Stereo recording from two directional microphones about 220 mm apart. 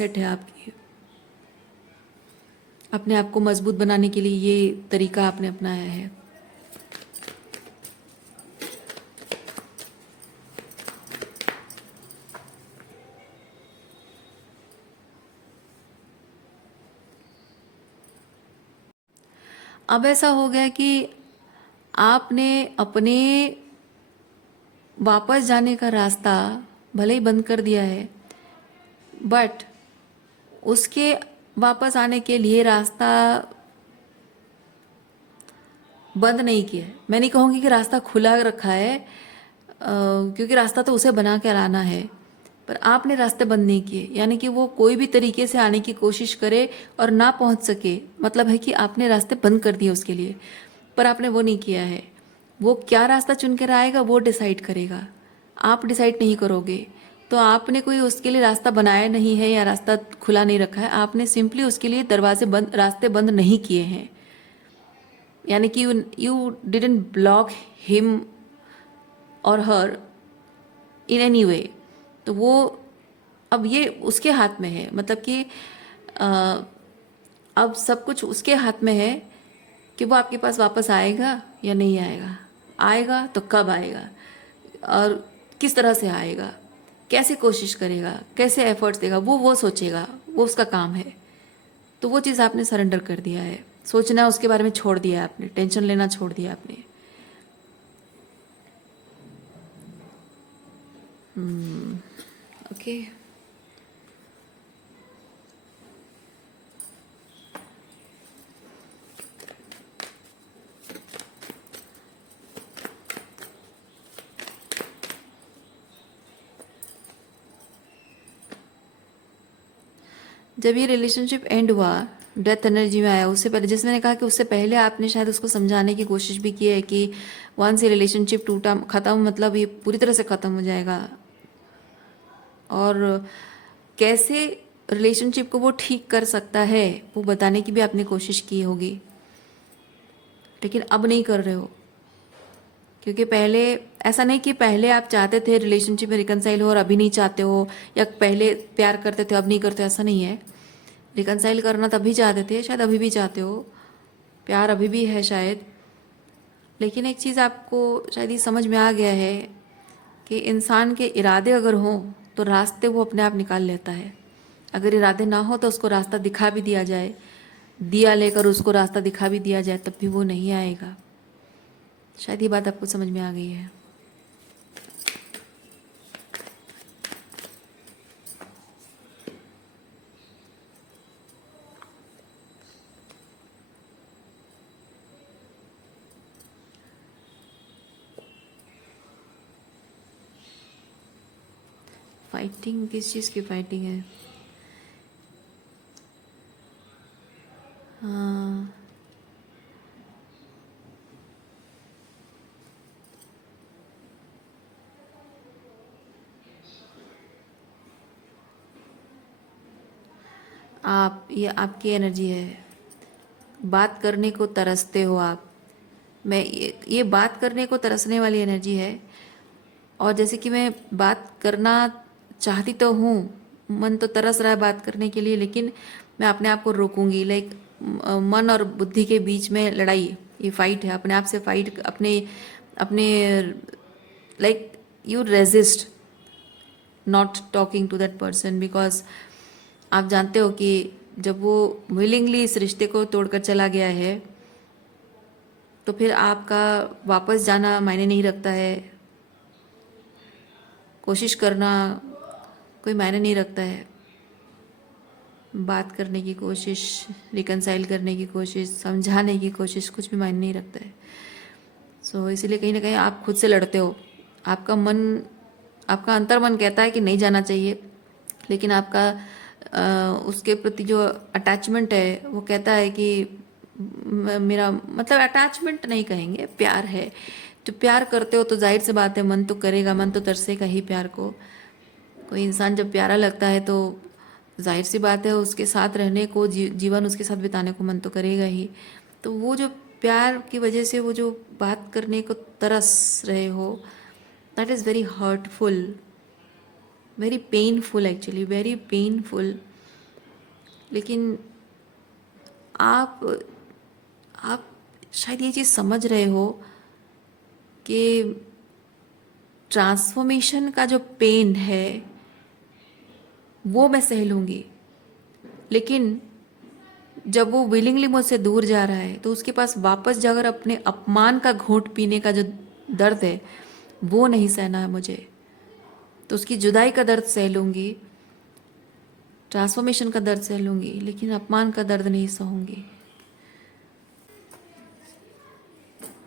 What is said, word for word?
है आपकी। अपने आप को मजबूत बनाने के लिए ये तरीका आपने अपनाया है। अब ऐसा हो गया कि आपने अपने वापस जाने का रास्ता भले ही बंद कर दिया है, बट उसके वापस आने के लिए रास्ता बंद नहीं किया है। मैं नहीं कहूँगी कि रास्ता खुला रखा है, आ, क्योंकि रास्ता तो उसे बना के लाना है, पर आपने रास्ते बंद नहीं किए। यानी कि वो कोई भी तरीके से आने की कोशिश करे और ना पहुंच सके, मतलब है कि आपने रास्ते बंद कर दिए उसके लिए, पर आपने वो नहीं किया है। वो क्या रास्ता चुन कर आएगा वो डिसाइड करेगा, आप डिसाइड नहीं करोगे। तो आपने कोई उसके लिए रास्ता बनाया नहीं है या रास्ता खुला नहीं रखा है, आपने सिंपली उसके लिए दरवाजे बंद, रास्ते बंद नहीं किए हैं। यानी कि you you didn't block him और हर इन एनी वे। तो वो अब ये उसके हाथ में है, मतलब कि आ, अब सब कुछ उसके हाथ में है कि वो आपके पास वापस आएगा या नहीं आएगा। आएगा तो कब आएगा और किस तरह से आएगा, कैसे कोशिश करेगा, कैसे एफर्ट्स देगा, वो वो सोचेगा, वो उसका काम है। तो वो चीज़ आपने सरेंडर कर दिया है, सोचना उसके बारे में छोड़ दिया है आपने, टेंशन लेना छोड़ दिया आपने। हम्म ओके okay. जब ये रिलेशनशिप एंड हुआ, डेथ एनर्जी में आया, उससे पहले, जैसे मैंने कहा कि उससे पहले आपने शायद उसको समझाने की कोशिश भी की है कि वंस ये रिलेशनशिप टूटा, ख़त्म, मतलब ये पूरी तरह से ख़त्म हो जाएगा, और कैसे रिलेशनशिप को वो ठीक कर सकता है वो बताने की भी आपने कोशिश की होगी। लेकिन अब नहीं कर रहे हो, क्योंकि पहले ऐसा नहीं कि पहले आप चाहते थे रिलेशनशिप में रिकनसाइल हो और अभी नहीं चाहते हो, या पहले प्यार करते थे अब नहीं करते, ऐसा नहीं है। रिकनसाइल करना तभी चाहते थे, शायद अभी भी चाहते हो, प्यार अभी भी है शायद। लेकिन एक चीज़ आपको शायद ये समझ में आ गया है कि इंसान के इरादे अगर हों तो रास्ते वो अपने आप निकाल लेता है। अगर इरादे ना हो तो उसको रास्ता दिखा भी दिया जाए, दिया लेकर उसको रास्ता दिखा भी दिया जाए, तब भी वो नहीं आएगा। शायद ये बात आपको समझ में आ गई है। फाइटिंग किस चीज़ की फाइटिंग है? हाँ आप, ये आपकी एनर्जी है। बात करने को तरसते हो आप। मैं ये ये बात करने को तरसने वाली एनर्जी है। और जैसे कि मैं बात करना चाहती तो हूँ, मन तो तरस रहा है बात करने के लिए, लेकिन मैं अपने आप को रोकूंगी। लाइक मन और बुद्धि के बीच में लड़ाई, ये फाइट है। अपने आप से फाइट, अपने अपने like you resist not talking to that person, because आप जानते हो कि जब वो विलिंगली इस रिश्ते को तोड़कर चला गया है तो फिर आपका वापस जाना मायने नहीं रखता है। कोशिश करना कोई मायने नहीं रखता है। बात करने की कोशिश, रिकंसाइल करने की कोशिश, समझाने की कोशिश, कुछ भी मायने नहीं रखता है। सो so, इसीलिए कहीं ना कहीं आप खुद से लड़ते हो। आपका मन, आपका अंतर्मन कहता है कि नहीं जाना चाहिए, लेकिन आपका आ, उसके प्रति जो अटैचमेंट है वो कहता है कि मेरा मतलब अटैचमेंट नहीं कहेंगे, प्यार है। तो प्यार करते हो तो जाहिर सी बात है मन तो करेगा, मन तो तरसेगा ही प्यार को। कोई इंसान जब प्यारा लगता है तो जाहिर सी बात है उसके साथ रहने को, जी, जीवन उसके साथ बिताने को मन तो करेगा ही। तो वो जो प्यार की वजह से वो जो बात करने को तरस रहे हो, that is very hurtful, very painful, actually very painful. लेकिन आप आप शायद ये चीज़ समझ रहे हो कि ट्रांसफॉर्मेशन का जो पेन है वो मैं सह लूँगी, लेकिन जब वो विलिंगली मुझसे दूर जा रहा है तो उसके पास वापस जाकर अपने अपमान का घूंट पीने का जो दर्द है वो नहीं सहना है मुझे। तो उसकी जुदाई का दर्द सह लूँगी, ट्रांसफॉर्मेशन का दर्द सह लूँगी, लेकिन अपमान का दर्द नहीं सहूँगी।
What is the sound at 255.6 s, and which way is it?
A woman's voice, 55° right (ahead or behind).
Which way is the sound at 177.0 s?
25° right (ahead or behind).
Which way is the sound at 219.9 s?
50° right (ahead or behind).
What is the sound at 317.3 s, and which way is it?
A woman's voice, 55° right (ahead or behind).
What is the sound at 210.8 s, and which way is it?
A woman's voice, 50° right (ahead or behind).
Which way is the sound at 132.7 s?
55° right (ahead or behind).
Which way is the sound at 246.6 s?
50° right (ahead or behind).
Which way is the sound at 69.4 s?
55° right (ahead or behind).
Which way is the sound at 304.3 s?
55° right (ahead or behind).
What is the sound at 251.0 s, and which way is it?
A woman's voice, 55° right (ahead or behind).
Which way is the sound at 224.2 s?
50° right (ahead or behind).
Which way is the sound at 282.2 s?
55° right (ahead or behind).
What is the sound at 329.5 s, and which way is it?
A woman's voice, 55° right (ahead or behind).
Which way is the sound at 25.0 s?
55° right (ahead or behind).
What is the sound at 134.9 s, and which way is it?
A woman's voice, 55° right (ahead or behind).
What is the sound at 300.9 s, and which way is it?
Speech, 55° right (ahead or behind).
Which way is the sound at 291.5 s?
55° right (ahead or behind).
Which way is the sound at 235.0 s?
50° right (ahead or behind).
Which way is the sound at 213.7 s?
50° right (ahead or behind).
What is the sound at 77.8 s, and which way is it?
A woman's voice, 55° right (ahead or behind).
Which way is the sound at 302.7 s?
55° right (ahead or behind).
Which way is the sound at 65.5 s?
55° right (ahead or behind).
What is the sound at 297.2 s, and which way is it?
Speech, 55° right (ahead or behind).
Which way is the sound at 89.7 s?
55° right (ahead or behind).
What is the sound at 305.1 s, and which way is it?
Speech, 55° right (ahead or behind).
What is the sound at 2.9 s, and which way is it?
A woman's voice, 50° right (ahead or behind).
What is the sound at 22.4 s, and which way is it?
Speech, 55° right (ahead or behind).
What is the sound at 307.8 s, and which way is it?
Speech, 55° right (ahead or behind).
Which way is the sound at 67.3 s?
55° right (ahead or behind).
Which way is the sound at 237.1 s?
55° right (ahead or behind).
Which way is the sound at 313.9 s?
55° right (ahead or behind).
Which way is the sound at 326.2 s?
55° right (ahead or behind).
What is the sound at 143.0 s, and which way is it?
A woman's voice, 55° right (ahead or behind).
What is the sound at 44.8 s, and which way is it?
A woman's voice, 55° right (ahead or behind).